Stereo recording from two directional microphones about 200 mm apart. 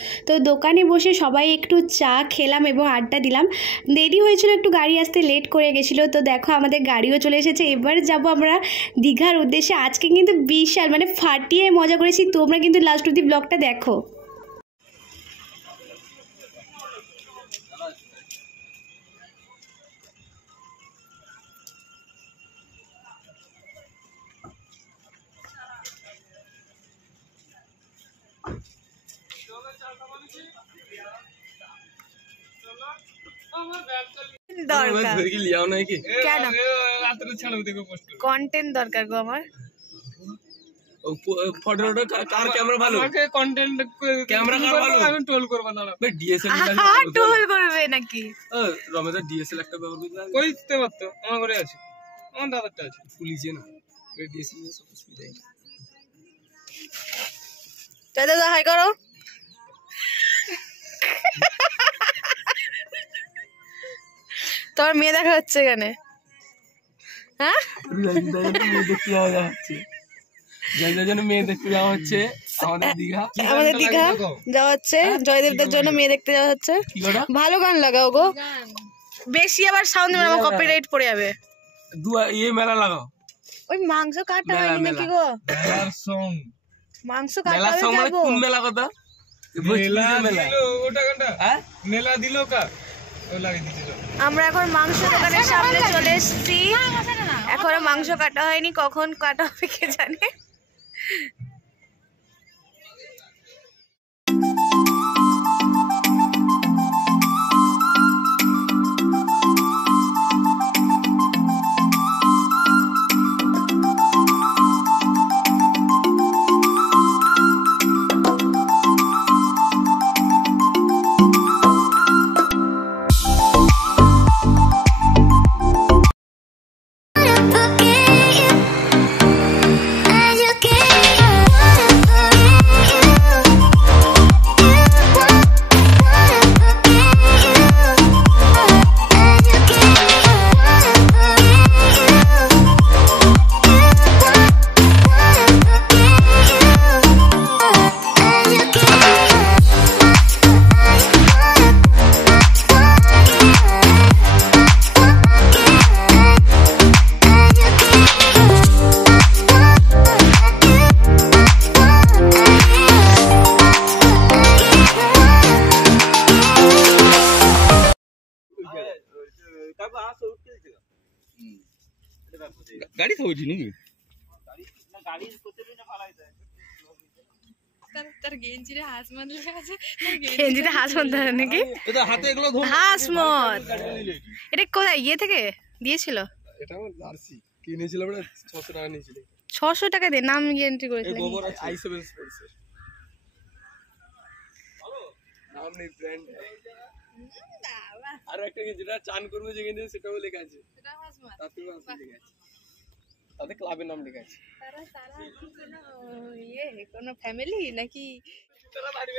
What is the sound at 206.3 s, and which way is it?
A woman's voice, 50° right (ahead or behind).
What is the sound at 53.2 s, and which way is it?
Speech, 35° left (ahead or behind).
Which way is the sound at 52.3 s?
20° left (ahead or behind).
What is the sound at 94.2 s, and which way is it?
Speech, 10° right (ahead or behind).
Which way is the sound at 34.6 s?
15° right (ahead or behind).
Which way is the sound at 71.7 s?
25° left (ahead or behind).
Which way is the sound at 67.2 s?
20° left (ahead or behind).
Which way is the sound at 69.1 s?
35° left (ahead or behind).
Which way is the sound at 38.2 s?
10° right (ahead or behind).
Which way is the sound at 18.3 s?
40° right (ahead or behind).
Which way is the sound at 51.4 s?
60° left (ahead or behind).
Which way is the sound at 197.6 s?
15° right (ahead or behind).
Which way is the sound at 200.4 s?
40° left (ahead or behind).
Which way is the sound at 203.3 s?
55° left (ahead or behind).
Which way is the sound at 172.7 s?
60° left (ahead or behind).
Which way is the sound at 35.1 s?
35° right (ahead or behind).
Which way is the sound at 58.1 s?
20° left (ahead or behind).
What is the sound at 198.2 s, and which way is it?
A man's voice, 20° left (ahead or behind).